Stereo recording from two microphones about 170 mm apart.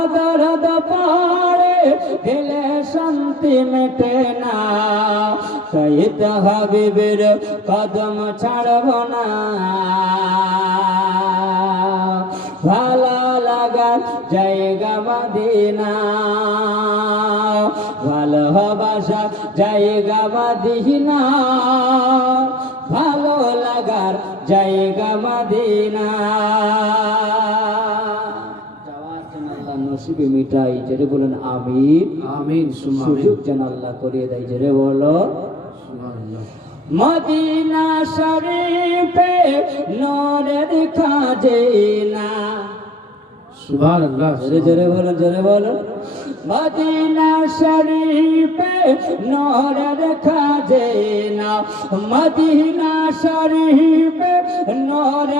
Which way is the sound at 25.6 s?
50° right (ahead or behind).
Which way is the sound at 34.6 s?
40° right (ahead or behind).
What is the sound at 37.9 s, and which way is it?
Music, 55° right (ahead or behind).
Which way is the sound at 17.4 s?
30° right (ahead or behind).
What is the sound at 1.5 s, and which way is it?
Music, 50° right (ahead or behind).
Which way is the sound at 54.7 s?
50° right (ahead or behind).